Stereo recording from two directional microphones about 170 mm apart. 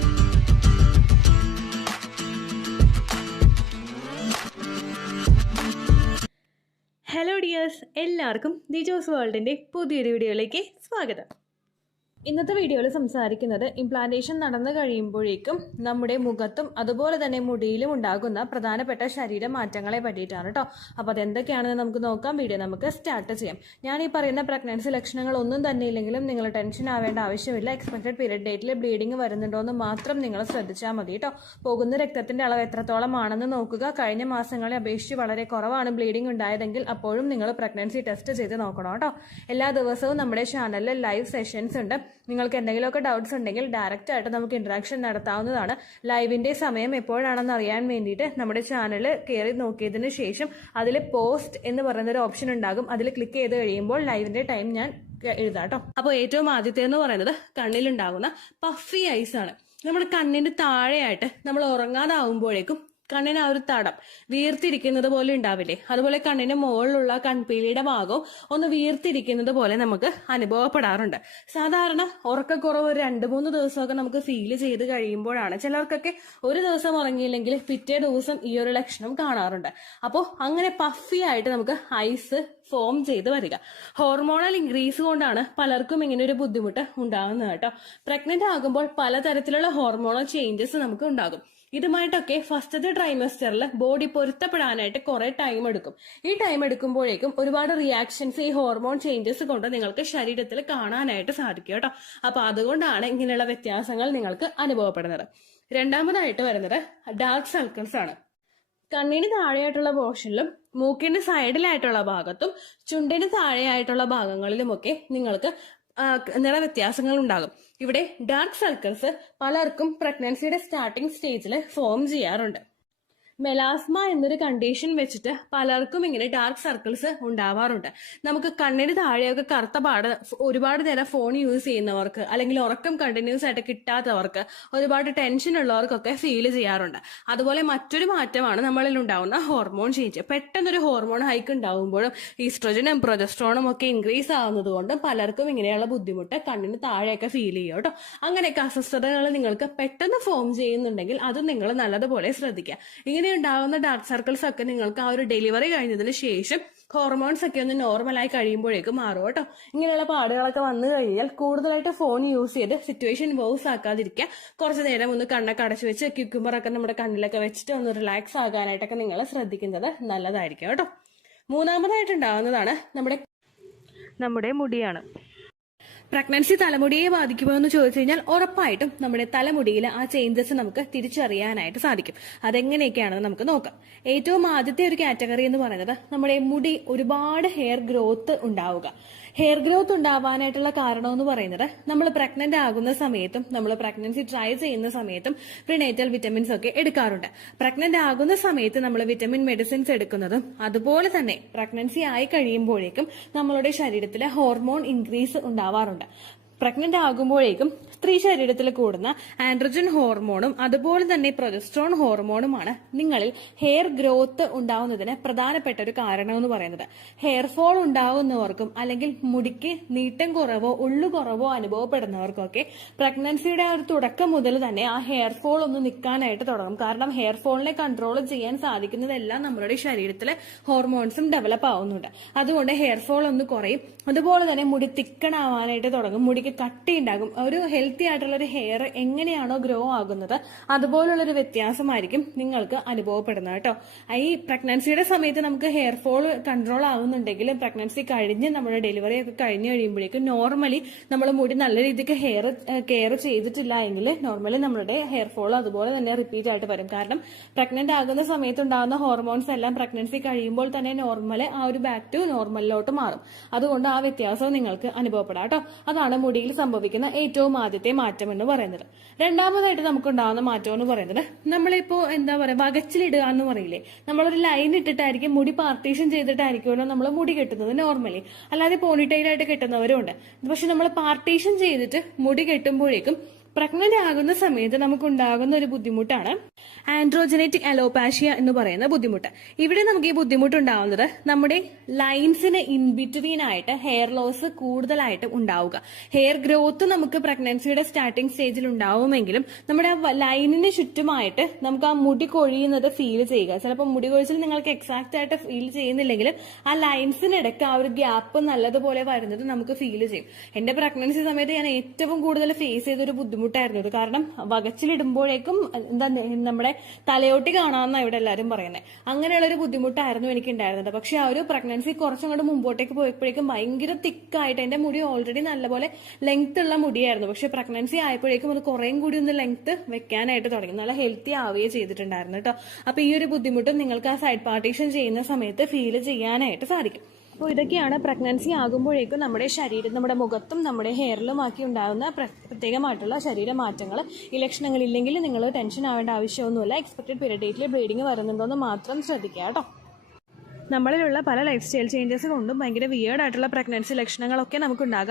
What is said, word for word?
Hello dears, എല്ലാവർക്കും ദിജോസ് വേൾഡിൻ്റെ പുതിയൊരു വീഡിയോയിലേക്ക് സ്വാഗതം. ഇന്നത്തെ വീഡിയോയിൽ സംസാരിക്കുന്നത് ഇംപ്ലാന്റേഷൻ നടന്നു കഴിയുമ്പോഴേക്കും നമ്മുടെ മുഖത്തും അതുപോലെ തന്നെ മുടിയിലും ഉണ്ടാകുന്ന പ്രധാനപ്പെട്ട ശരീര മാറ്റങ്ങളെ പറ്റിയിട്ടാണ് കേട്ടോ. അപ്പോൾ അതെന്തൊക്കെയാണെന്ന് നമുക്ക് നോക്കാം. വീഡിയോ നമുക്ക് സ്റ്റാർട്ട് ചെയ്യാം. ഞാൻ ഈ പറയുന്ന പ്രഗ്നൻസി ലക്ഷണങ്ങൾ ഒന്നും തന്നെ ഇല്ലെങ്കിലും നിങ്ങൾ ടെൻഷൻ ആവേണ്ട ആവശ്യമില്ല. എക്സ്പെക്റ്റഡ് പീരിയഡ് ഡേറ്റിൽ ബ്ലീഡിംഗ് വരുന്നുണ്ടോ എന്ന് മാത്രം നിങ്ങൾ ശ്രദ്ധിച്ചാൽ മതി കേട്ടോ. പോകുന്ന രക്തത്തിന്റെ അളവ് എത്രത്തോളം ആണെന്ന് നോക്കുക. കഴിഞ്ഞ മാസങ്ങളെ അപേക്ഷിച്ച് വളരെ കുറവാണ് ബ്ലീഡിംഗ് ഉണ്ടായതെങ്കിൽ അപ്പോഴും നിങ്ങൾ പ്രഗ്നൻസി ടെസ്റ്റ് ചെയ്ത് നോക്കണം കേട്ടോ. എല്ലാ ദിവസവും നമ്മുടെ ചാനലിൽ ലൈവ് സെഷൻസ് ഉണ്ട്. നിങ്ങൾക്ക് എന്തെങ്കിലുമൊക്കെ ഡൗട്ട്സ് ഉണ്ടെങ്കിൽ ഡയറക്റ്റ് ആയിട്ട് നമുക്ക് ഇന്ററാക്ഷൻ നടത്താവുന്നതാണ്. ലൈവിന്റെ സമയം എപ്പോഴാണെന്ന് അറിയാൻ വേണ്ടിയിട്ട് നമ്മുടെ ചാനൽ കയറി നോക്കിയതിന് ശേഷം അതിൽ പോസ്റ്റ് എന്ന് പറയുന്ന ഒരു ഓപ്ഷൻ ഉണ്ടാകും. അതിൽ ക്ലിക്ക് ചെയ്ത് കഴിയുമ്പോൾ ലൈവിന്റെ ടൈം ഞാൻ എഴുതാം കേട്ടോ. അപ്പോൾ ഏറ്റവും ആദ്യത്തെ എന്ന് പറയുന്നത് കണ്ണിലുണ്ടാകുന്ന പഫി ഐസ് ആണ്. നമ്മുടെ കണ്ണിന്റെ താഴെയായിട്ട് നമ്മൾ ഉറങ്ങാതാവുമ്പോഴേക്കും കണ്ണിന് ആ ഒരു തടം വീർത്തിരിക്കുന്നത് പോലെ ഉണ്ടാവില്ലേ, അതുപോലെ കണ്ണിന്റെ മുകളിലുള്ള കൺപീലിയുടെ ഭാഗവും ഒന്ന് വീർത്തിരിക്കുന്നത് പോലെ നമുക്ക് അനുഭവപ്പെടാറുണ്ട്. സാധാരണ ഉറക്കക്കുറവ് ഒരു രണ്ട് മൂന്ന് ദിവസമൊക്കെ നമുക്ക് ഫീൽ ചെയ്ത് കഴിയുമ്പോഴാണ്. ചിലർക്കൊക്കെ ഒരു ദിവസം ഉറങ്ങിയില്ലെങ്കിൽ പിറ്റേ ദിവസം ഈ ഒരു ലക്ഷണം കാണാറുണ്ട്. അപ്പോൾ അങ്ങനെ പഫി ആയിട്ട് നമുക്ക് ഐസ് ഫോം ചെയ്ത് വരിക ഹോർമോണൽ ഇൻക്രീസ് കൊണ്ടാണ് പലർക്കും ഇങ്ങനെ ഒരു ബുദ്ധിമുട്ട് ഉണ്ടാകുന്നത് കേട്ടോ. പ്രഗ്നന്റ് ആകുമ്പോൾ പലതരത്തിലുള്ള ഹോർമോണൽ ചേഞ്ചസ് നമുക്ക് ഉണ്ടാകും. ഇതുമായിട്ടൊക്കെ ഫസ്റ്റത്തെ ട്രൈമസ്റ്ററിൽ ബോഡി പൊരുത്തപ്പെടാനായിട്ട് കുറെ ടൈം എടുക്കും. ഈ ടൈം എടുക്കുമ്പോഴേക്കും ഒരുപാട് റിയാക്ഷൻസ് ഈ ഹോർമോൺ ചേഞ്ചസ് കൊണ്ട് നിങ്ങൾക്ക് ശരീരത്തിൽ കാണാനായിട്ട് സാധിക്കും കേട്ടോ. അപ്പൊ അതുകൊണ്ടാണ് ഇങ്ങനെയുള്ള വ്യത്യാസങ്ങൾ നിങ്ങൾക്ക് അനുഭവപ്പെടുന്നത്. രണ്ടാമതായിട്ട് വരുന്നത് ഡാർക്ക് സർക്കിൾസ് ആണ്. കണ്ണിന് താഴെയായിട്ടുള്ള പോർഷനിലും മൂക്കിന്റെ സൈഡിലായിട്ടുള്ള ഭാഗത്തും ചുണ്ടിന് താഴെയായിട്ടുള്ള ഭാഗങ്ങളിലുമൊക്കെ നിങ്ങൾക്ക് നിറവ്യത്യാസങ്ങൾ ഉണ്ടാകും. ഇവിടെ ഡാർക്ക് സർക്കിൾസ് പലർക്കും പ്രഗ്നൻസിയുടെ സ്റ്റാർട്ടിംഗ് സ്റ്റേജിൽ ഫോം ചെയ്യാറുണ്ട്. മെലാസ്മ എന്നൊരു കണ്ടീഷൻ വെച്ചിട്ട് പലർക്കും ഇങ്ങനെ ഡാർക്ക് സർക്കിൾസ് ഉണ്ടാവാറുണ്ട്. നമുക്ക് കണ്ണിന് താഴെയൊക്കെ കറുത്ത പാട് ഒരുപാട് നേരം ഫോൺ യൂസ് ചെയ്യുന്നവർക്ക്, അല്ലെങ്കിൽ ഉറക്കം കണ്ടിന്യൂസ് ആയിട്ട് കിട്ടാത്തവർക്ക്, ഒരുപാട് ടെൻഷൻ ഉള്ളവർക്കൊക്കെ ഫീൽ ചെയ്യാറുണ്ട്. അതുപോലെ മറ്റൊരു മാറ്റമാണ് നമ്മളിൽ ഉണ്ടാവുന്ന ഹോർമോൺ ചേഞ്ച്. പെട്ടെന്നൊരു ഹോർമോൺ ഹൈക്ക് ഉണ്ടാവുമ്പോഴും ഈസ്ട്രോജനും പ്രൊജസ്ട്രോണും ഒക്കെ ഇൻക്രീസ് ആവുന്നത് കൊണ്ട് പലർക്കും ഇങ്ങനെയുള്ള ബുദ്ധിമുട്ട് കണ്ണിന് താഴെയൊക്കെ ഫീൽ ചെയ്യും കേട്ടോ. അങ്ങനെയൊക്കെ അസ്വസ്ഥതകൾ നിങ്ങൾക്ക് പെട്ടെന്ന് ഫോം ചെയ്യുന്നുണ്ടെങ്കിൽ അത് നിങ്ങൾ നല്ലതുപോലെ ശ്രദ്ധിക്കുക. ഇങ്ങനെ ഉണ്ടാവുന്ന ഡാർക്ക് സർക്കിൾസ് ഒക്കെ നിങ്ങൾക്ക് ആ ഒരു ഡെലിവറി കഴിഞ്ഞതിന് ശേഷം ഹോർമോൺസ് ഒക്കെ ഒന്ന് നോർമലായി കഴിയുമ്പോഴേക്കും മാറും കേട്ടോ. ഇങ്ങനെയുള്ള പാടുകളൊക്കെ വന്നു കഴിഞ്ഞാൽ കൂടുതലായിട്ട് ഫോൺ യൂസ് ചെയ്ത് സിറ്റുവേഷൻ വേഴ്സ് ആക്കാതിരിക്കുക. കുറച്ചു നേരം ഒന്ന് കണ്ണൊക്കെ അടച്ചു വെച്ച് ക്യൂക്കുംബറൊക്കെ നമ്മുടെ കണ്ണിലൊക്കെ വെച്ചിട്ട് ഒന്ന് റിലാക്സ് ആകാനായിട്ടൊക്കെ നിങ്ങൾ ശ്രദ്ധിക്കുന്നത് നല്ലതായിരിക്കും കേട്ടോ. മൂന്നാമതായിട്ടുണ്ടാവുന്നതാണ് നമ്മുടെ നമ്മുടെ മുടിയാണ്. പ്രഗ്നൻസി തലമുടിയെ ബാധിക്കുമോ എന്ന് ചോദിച്ചു കഴിഞ്ഞാൽ ഉറപ്പായിട്ടും നമ്മുടെ തലമുടിയിൽ ആ ചേഞ്ചസ് നമുക്ക് തിരിച്ചറിയാനായിട്ട് സാധിക്കും. അതെങ്ങനെയൊക്കെയാണെന്ന് നമുക്ക് നോക്കാം. ഏറ്റവും ആദ്യത്തെ ഒരു കാറ്റഗറി എന്ന് പറയുന്നത് നമ്മുടെ മുടി ഒരുപാട് ഹെയർ ഗ്രോത്ത് ഉണ്ടാവുക. ഹെയർ ഗ്രോത്ത് ഉണ്ടാവാനായിട്ടുള്ള കാരണം എന്ന് പറയുന്നത് നമ്മൾ പ്രഗ്നന്റ് ആകുന്ന സമയത്തും നമ്മൾ പ്രഗ്നൻസി ട്രൈ ചെയ്യുന്ന സമയത്തും പ്രിനേറ്റൽ വിറ്റമിൻസ് ഒക്കെ എടുക്കാറുണ്ട്. പ്രഗ്നന്റ് ആകുന്ന സമയത്ത് നമ്മൾ വിറ്റമിൻ മെഡിസിൻസ് എടുക്കുന്നതും അതുപോലെ തന്നെ പ്രഗ്നൻസി ആയി കഴിയുമ്പോഴേക്കും നമ്മളുടെ ശരീരത്തിലെ ഹോർമോൺ ഇൻക്രീസ് ഉണ്ടാവാറുണ്ട്. പ്രഗ്നന്റ് ആകുമ്പോഴേക്കും സ്ത്രീ ശരീരത്തിൽ കൂടുന്ന ആൻഡ്രോജൻ ഹോർമോണും അതുപോലെ തന്നെ പ്രൊജസ്ട്രോൺ ഹോർമോണുമാണ് നിങ്ങളിൽ ഹെയർ ഗ്രോത്ത് ഉണ്ടാവുന്നതിന് പ്രധാനപ്പെട്ട ഒരു കാരണം എന്ന് പറയുന്നത്. ഹെയർ ഫോൾ ഉണ്ടാവുന്നവർക്കും അല്ലെങ്കിൽ മുടിക്ക് നീട്ടം കുറവോ ഉള്ളു കുറവോ അനുഭവപ്പെടുന്നവർക്കൊക്കെ പ്രഗ്നൻസിയുടെ ഒരു തുടക്കം മുതൽ തന്നെ ആ ഹെയർ ഫോൾ ഒന്ന് നിൽക്കാനായിട്ട് തുടങ്ങും. കാരണം ഹെയർ ഫോളിനെ കൺട്രോൾ ചെയ്യാൻ സാധിക്കുന്നതെല്ലാം നമ്മളുടെ ശരീരത്തിലെ ഹോർമോൺസും ഡെവലപ്പ് ആവുന്നുണ്ട്. അതുകൊണ്ട് ഹെയർ ഫോൾ ഒന്ന് കുറയും. അതുപോലെ തന്നെ മുടി തിക്കണാവാനായിട്ട് തുടങ്ങും. മുടിക്ക് കട്ടി ഉണ്ടാകും. ഒരു ഹെൽത്തി ആയിട്ടുള്ള ഒരു ഹെയർ എങ്ങനെയാണോ ഗ്രോ ആകുന്നത് അതുപോലുള്ള ഒരു വ്യത്യാസമായിരിക്കും നിങ്ങൾക്ക് അനുഭവപ്പെടുന്നത് കേട്ടോ. ഈ പ്രഗ്നൻസിയുടെ സമയത്ത് നമുക്ക് ഹെയർ ഫോൾ കൺട്രോൾ ആവുന്നുണ്ടെങ്കിലും പ്രഗ്നൻസി കഴിഞ്ഞ് നമ്മുടെ ഡെലിവറി ഒക്കെ കഴിഞ്ഞ് കഴിയുമ്പോഴേക്കും നോർമലി നമ്മൾ മുടി നല്ല രീതിക്ക് ഹെയർ കെയർ ചെയ്തിട്ടില്ല എങ്കിൽ നോർമലി നമ്മുടെ ഹെയർ ഫോൾ അതുപോലെ തന്നെ റിപ്പീറ്റ് ആയിട്ട് വരും. കാരണം പ്രഗ്നന്റ് ആകുന്ന സമയത്ത് ഉണ്ടാകുന്ന ഹോർമോൺസ് എല്ലാം പ്രഗ്നൻസി കഴിയുമ്പോൾ തന്നെ നോർമൽ ആ ഒരു ബാക്ക് ടു നോർമലിലോട്ട് മാറും. അതുകൊണ്ട് ആ വ്യത്യാസവും നിങ്ങൾക്ക് അനുഭവപ്പെടാം കേട്ടോ. അതാണ് മുടിയിൽ സംഭവിക്കുന്ന ഏറ്റവും ആദ്യത്തെ മാറ്റം എന്ന് പറയുന്നത്. രണ്ടാമതായിട്ട് നമുക്കുണ്ടാകുന്ന മാറ്റം എന്ന് പറയുന്നത് നമ്മളിപ്പോ എന്താ പറയാ വകച്ചിലിടുക എന്ന് പറയില്ലേ, നമ്മളൊരു ലൈൻ ഇട്ടിട്ടായിരിക്കും മുടി പാർട്ടീഷൻ ചെയ്തിട്ടായിരിക്കുമല്ലോ നമ്മൾ മുടി കെട്ടുന്നത് നോർമലി. അല്ലാതെ പോണിറ്റൈലായിട്ട് കെട്ടുന്നവരും ഉണ്ട്. പക്ഷെ നമ്മൾ പാർട്ടീഷൻ ചെയ്തിട്ട് മുടി കെട്ടുമ്പോഴേക്കും പ്രഗ്നന്റ് ആകുന്ന സമയത്ത് നമുക്കുണ്ടാകുന്ന ഒരു ബുദ്ധിമുട്ടാണ് ആൻഡ്രോജനറ്റിക് അലോപാഷ്യ എന്ന് പറയുന്ന ബുദ്ധിമുട്ട്. ഇവിടെ നമുക്ക് ഈ ബുദ്ധിമുട്ട് ഉണ്ടാവുന്നത് നമ്മുടെ ലൈൻസിന് ഇൻ ബിറ്റ്വീൻ ആയിട്ട് ഹെയർ ലോസ് കൂടുതലായിട്ട് ഉണ്ടാവുക. ഹെയർ ഗ്രോത്ത് നമുക്ക് പ്രഗ്നൻസിയുടെ സ്റ്റാർട്ടിംഗ് സ്റ്റേജിൽ ഉണ്ടാവുമെങ്കിലും നമ്മുടെ ആ ലൈനിന് ചുറ്റുമായിട്ട് നമുക്ക് ആ മുടി കൊഴിയുന്നത് ഫീൽ ചെയ്യുക. ചിലപ്പോൾ മുടി കൊഴിച്ചിൽ നിങ്ങൾക്ക് എക്സാക്ട് ആയിട്ട് ഫീൽ ചെയ്യുന്നില്ലെങ്കിലും ആ ലൈൻസിനിടയ്ക്ക് ആ ഒരു ഗ്യാപ്പ് നല്ലതുപോലെ വരുന്നത് നമുക്ക് ഫീൽ ചെയ്യും. എന്റെ പ്രഗ്നൻസി സമയത്ത് ഞാൻ ഏറ്റവും കൂടുതൽ ഫേസ് ചെയ്തൊരു ബുദ്ധിമുട്ട് ബുദ്ധിമുട്ടായിരുന്നു. കാരണം വകച്ചിലിടുമ്പോഴേക്കും എന്താ നമ്മുടെ തലയോട്ടി കാണാമെന്നാണ് ഇവിടെ എല്ലാവരും പറയുന്നത്. അങ്ങനെയുള്ള ഒരു ബുദ്ധിമുട്ടായിരുന്നു എനിക്ക് ഉണ്ടായിരുന്നത്. പക്ഷെ ആ ഒരു പ്രഗ്നൻസി കുറച്ചങ്ങോട്ട് മുമ്പോട്ടേക്ക് പോയപ്പോഴേക്കും ഭയങ്കര തിക്കായിട്ട് എന്റെ മുടി ഓൾറെഡി നല്ലപോലെ ലെങ്ത് ഉള്ള മുടിയായിരുന്നു. പക്ഷെ പ്രഗ്നൻസി ആയപ്പോഴേക്കും അത് കുറേയും കൂടി ഒന്ന് ലെങ്ത് വെക്കാനായിട്ട് തുടങ്ങി. നല്ല ഹെൽത്തി ആവുകയും ചെയ്തിട്ടുണ്ടായിരുന്നു കേട്ടോ. അപ്പൊ ഈ ഒരു ബുദ്ധിമുട്ടും നിങ്ങൾക്ക് ആ സൈഡ് പാർട്ടീഷൻ ചെയ്യുന്ന സമയത്ത് ഫീൽ ചെയ്യാനായിട്ട് സാധിക്കും. അപ്പോൾ ഇതൊക്കെയാണ് പ്രഗ്നൻസി ആകുമ്പോഴേക്കും നമ്മുടെ ശരീരം നമ്മുടെ മുഖത്തും നമ്മുടെ ഹെയറിലുമാക്കി ഉണ്ടാകുന്ന പ്രത്യേകമായിട്ടുള്ള ശരീരമാറ്റങ്ങൾ. ഈ ലക്ഷണങ്ങളില്ലെങ്കിൽ നിങ്ങൾ ടെൻഷൻ ആവേണ്ട ആവശ്യമൊന്നുമില്ല. എക്സ്പെക്ടഡ് പീരിയഡ് ഡേറ്റിൽ ബ്ലീഡിങ് വരുന്നുണ്ടോയെന്ന് മാത്രം ശ്രദ്ധിക്കുക കേട്ടോ. നമ്മളിലുള്ള പല ലൈഫ് സ്റ്റൈൽ ചേഞ്ചസ് കൊണ്ടും ഭയങ്കര വിയേർഡ് ആയിട്ടുള്ള പ്രഗ്നൻസി ലക്ഷണങ്ങളൊക്കെ നമുക്കുണ്ടാകാം.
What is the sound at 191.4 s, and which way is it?
A woman's voice, 40° right (ahead or behind).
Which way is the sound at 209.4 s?
60° right (ahead or behind).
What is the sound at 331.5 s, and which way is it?
A woman's voice, 40° right (ahead or behind).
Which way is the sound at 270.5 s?
45° right (ahead or behind).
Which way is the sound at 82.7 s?
35° left (ahead or behind).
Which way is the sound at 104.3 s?
30° left (ahead or behind).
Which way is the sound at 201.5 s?
40° right (ahead or behind).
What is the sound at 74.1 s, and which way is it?
A woman's voice, 50° left (ahead or behind).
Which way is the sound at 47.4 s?
20° left (ahead or behind).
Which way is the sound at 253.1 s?
30° right (ahead or behind).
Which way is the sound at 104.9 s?
55° left (ahead or behind).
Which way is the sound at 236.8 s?
40° right (ahead or behind).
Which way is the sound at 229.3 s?
60° right (ahead or behind).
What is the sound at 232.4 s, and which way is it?
A woman's voice, 45° right (ahead or behind).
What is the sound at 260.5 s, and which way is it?
A woman's voice, 35° right (ahead or behind).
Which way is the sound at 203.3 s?
40° right (ahead or behind).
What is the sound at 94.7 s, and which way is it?
Speech, 45° left (ahead or behind).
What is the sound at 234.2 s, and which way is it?
A woman's voice, 25° right (ahead or behind).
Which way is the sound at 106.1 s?
30° left (ahead or behind).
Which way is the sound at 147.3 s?
50° left (ahead or behind).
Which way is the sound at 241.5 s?
45° right (ahead or behind).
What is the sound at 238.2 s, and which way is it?
A woman's voice, 35° right (ahead or behind).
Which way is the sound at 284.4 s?
55° right (ahead or behind).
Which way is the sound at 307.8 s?
45° right (ahead or behind).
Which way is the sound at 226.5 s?
15° right (ahead or behind).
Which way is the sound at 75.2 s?
5° left (ahead or behind).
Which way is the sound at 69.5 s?
60° left (ahead or behind).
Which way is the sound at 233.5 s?
60° right (ahead or behind).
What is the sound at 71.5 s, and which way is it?
A woman's voice, 40° left (ahead or behind).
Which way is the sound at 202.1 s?
60° right (ahead or behind).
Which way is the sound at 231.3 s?
35° right (ahead or behind).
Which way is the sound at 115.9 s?
50° left (ahead or behind).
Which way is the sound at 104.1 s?
15° left (ahead or behind).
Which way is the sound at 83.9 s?
55° left (ahead or behind).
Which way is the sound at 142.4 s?
80° left.